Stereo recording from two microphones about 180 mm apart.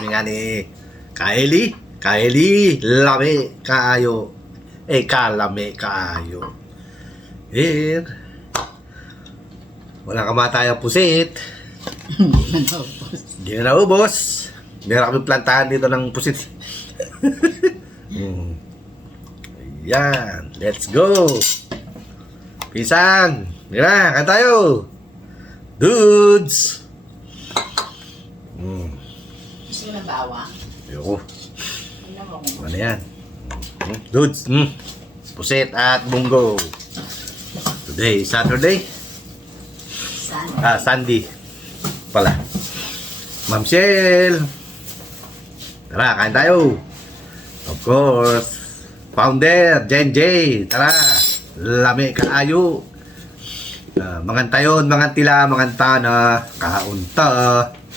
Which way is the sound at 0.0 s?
5° left (ahead or behind).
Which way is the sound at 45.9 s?
5° left (ahead or behind).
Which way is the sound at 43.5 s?
5° left (ahead or behind).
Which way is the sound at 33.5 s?
10° right (ahead or behind).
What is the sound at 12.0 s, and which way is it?
Speech, 25° right (ahead or behind).